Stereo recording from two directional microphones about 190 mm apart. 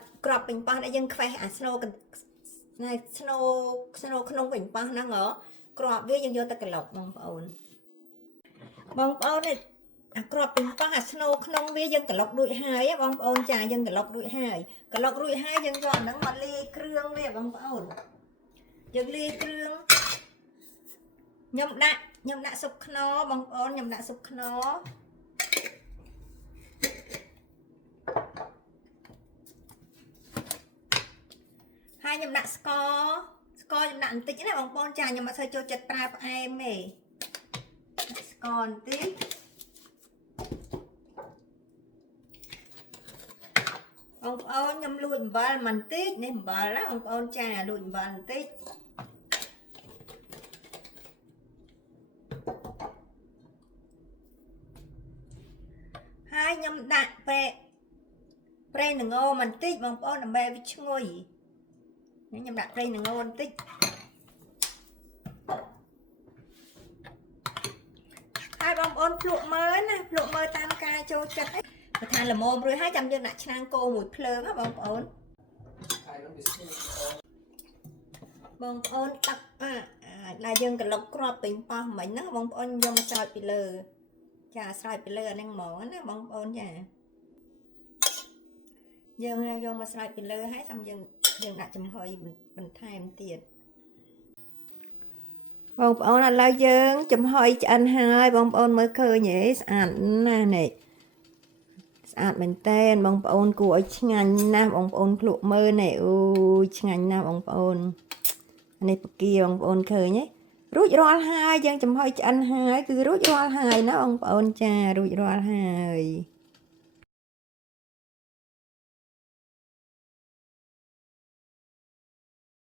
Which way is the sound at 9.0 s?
35° left (ahead or behind).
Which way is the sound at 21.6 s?
30° left (ahead or behind).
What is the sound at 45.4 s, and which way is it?
Speech, 40° left (ahead or behind).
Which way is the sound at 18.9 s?
40° left (ahead or behind).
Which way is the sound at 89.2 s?
40° left (ahead or behind).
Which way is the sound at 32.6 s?
35° left (ahead or behind).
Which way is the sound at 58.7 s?
35° left (ahead or behind).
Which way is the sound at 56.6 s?
35° left (ahead or behind).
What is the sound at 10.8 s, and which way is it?
Speech, 35° left (ahead or behind).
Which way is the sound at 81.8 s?
40° left (ahead or behind).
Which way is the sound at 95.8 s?
35° right (ahead or behind).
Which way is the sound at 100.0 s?
30° right (ahead or behind).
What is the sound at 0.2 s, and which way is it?
Speech, 40° left (ahead or behind).